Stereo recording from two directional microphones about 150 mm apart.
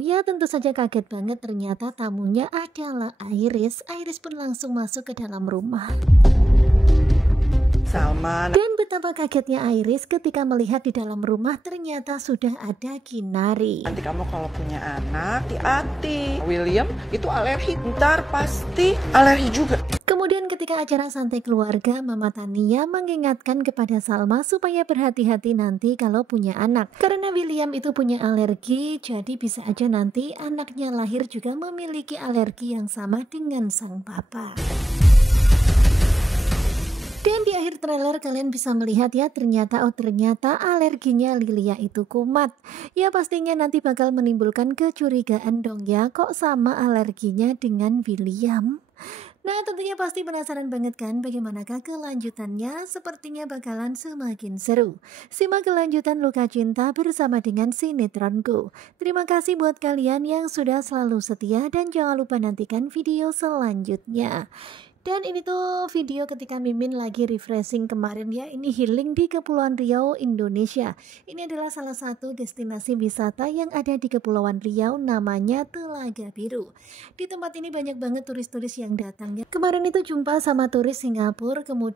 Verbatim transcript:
Ia tentu saja kaget banget, ternyata tamunya adalah Iris. Iris pun langsung masuk ke dalam rumah. Salman. Dan betapa kagetnya Iris ketika melihat di dalam rumah ternyata sudah ada Kinari. Nanti kamu kalau punya anak, hati-hati. William itu alergi, ntar pasti alergi juga. Kemudian ketika acara santai keluarga, Mama Tania mengingatkan kepada Salma supaya berhati-hati nanti kalau punya anak. Karena William itu punya alergi, jadi bisa aja nanti anaknya lahir juga memiliki alergi yang sama dengan sang papa. Dan di akhir trailer kalian bisa melihat ya, ternyata oh ternyata alerginya Lilia itu kumat. Ya pastinya nanti bakal menimbulkan kecurigaan dong ya, kok sama alerginya dengan William. Nah tentunya pasti penasaran banget kan bagaimanakah kelanjutannya, sepertinya bakalan semakin seru. Simak kelanjutan Luka Cinta bersama dengan sinetronku. Terima kasih buat kalian yang sudah selalu setia dan jangan lupa nantikan video selanjutnya. Dan ini tuh video ketika Mimin lagi refreshing kemarin ya, ini healing di Kepulauan Riau, Indonesia. Ini adalah salah satu destinasi wisata yang ada di Kepulauan Riau, namanya Telaga Biru. Di tempat ini banyak banget turis-turis yang datang ya. Kemarin itu jumpa sama turis Singapura, kemudian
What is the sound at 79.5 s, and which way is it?
Speech, 30° right (ahead or behind).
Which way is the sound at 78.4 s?
55° right (ahead or behind).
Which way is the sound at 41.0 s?
50° right (ahead or behind).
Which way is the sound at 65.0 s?
30° right (ahead or behind).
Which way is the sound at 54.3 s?
60° right (ahead or behind).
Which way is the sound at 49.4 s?
45° right (ahead or behind).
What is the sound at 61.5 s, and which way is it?
Speech, 55° right (ahead or behind).